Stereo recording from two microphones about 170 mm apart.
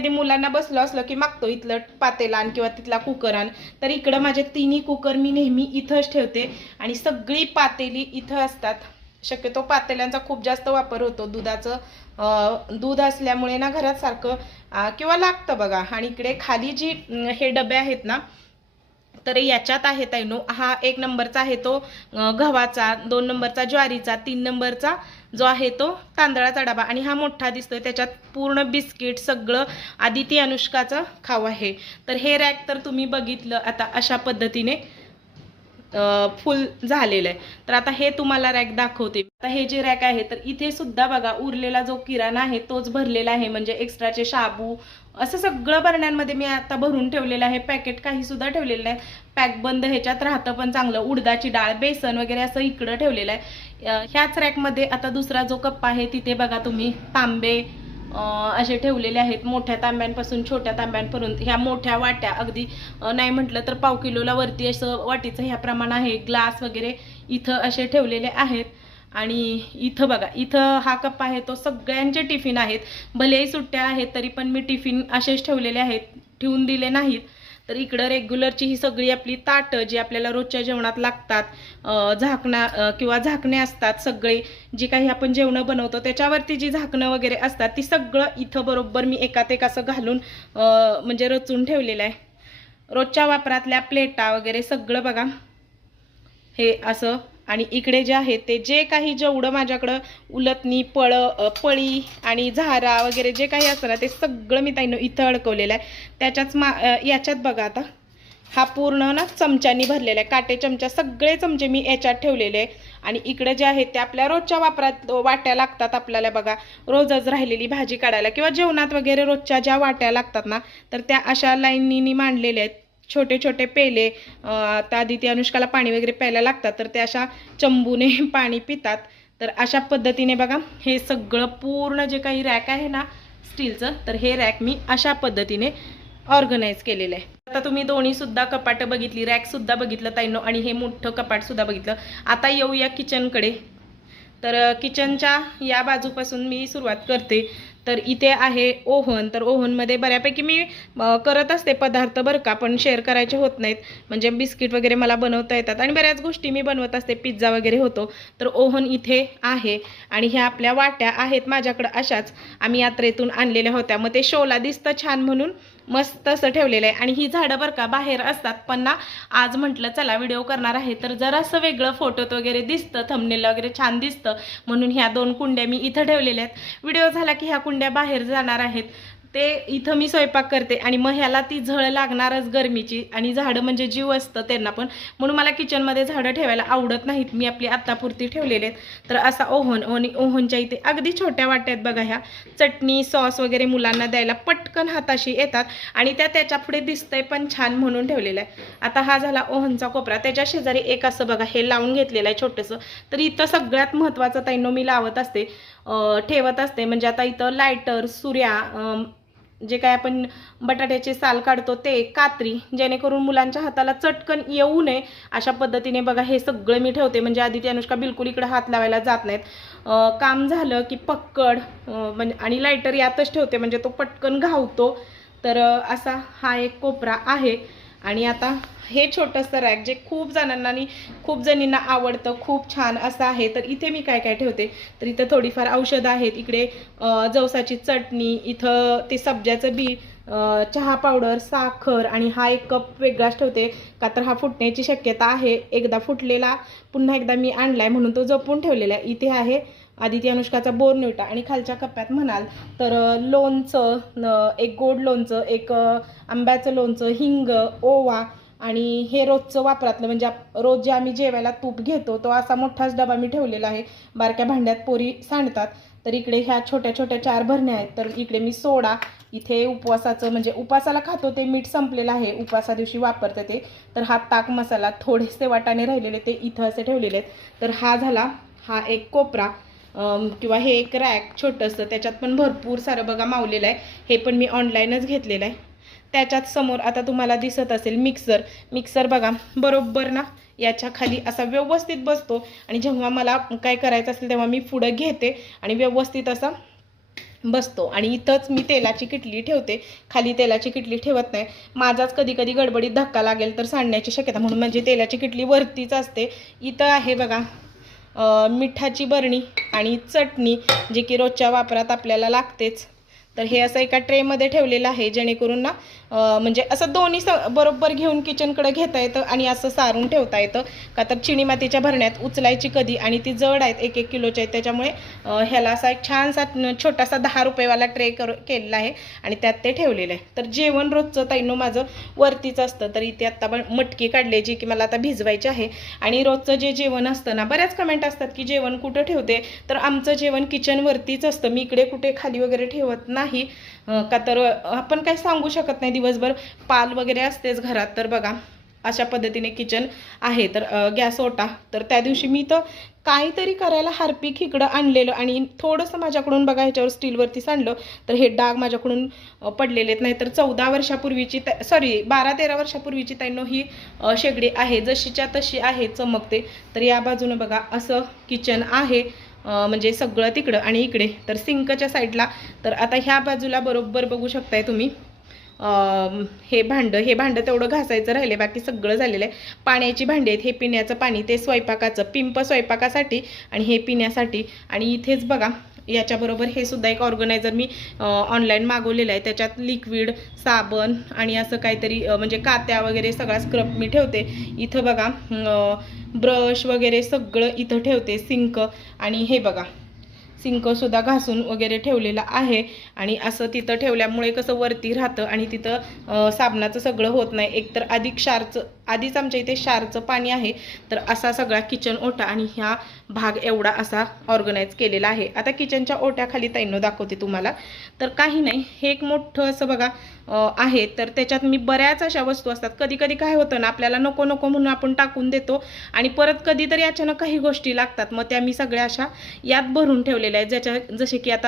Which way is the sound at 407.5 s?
5° left (ahead or behind).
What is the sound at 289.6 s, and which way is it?
A woman's voice, 10° left (ahead or behind).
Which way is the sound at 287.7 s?
10° left (ahead or behind).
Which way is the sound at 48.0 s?
5° left (ahead or behind).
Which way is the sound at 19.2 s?
5° right (ahead or behind).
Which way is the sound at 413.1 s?
10° left (ahead or behind).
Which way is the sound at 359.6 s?
Centre (ahead or behind).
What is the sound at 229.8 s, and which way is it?
A woman's voice, 5° right (ahead or behind).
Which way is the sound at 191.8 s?
10° left (ahead or behind).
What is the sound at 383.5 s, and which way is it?
A woman's voice, centre (ahead or behind).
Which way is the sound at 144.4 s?
10° left (ahead or behind).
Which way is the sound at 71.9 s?
5° left (ahead or behind).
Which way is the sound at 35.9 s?
Centre (ahead or behind).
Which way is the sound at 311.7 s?
5° right (ahead or behind).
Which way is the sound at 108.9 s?
Centre (ahead or behind).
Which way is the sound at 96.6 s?
10° left (ahead or behind).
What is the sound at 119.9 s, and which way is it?
A woman's voice, 5° left (ahead or behind).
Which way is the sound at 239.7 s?
15° right (ahead or behind).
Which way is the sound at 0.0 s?
5° right (ahead or behind).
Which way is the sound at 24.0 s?
Centre (ahead or behind).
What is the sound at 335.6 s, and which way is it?
A woman's voice, centre (ahead or behind).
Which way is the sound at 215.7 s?
Centre (ahead or behind).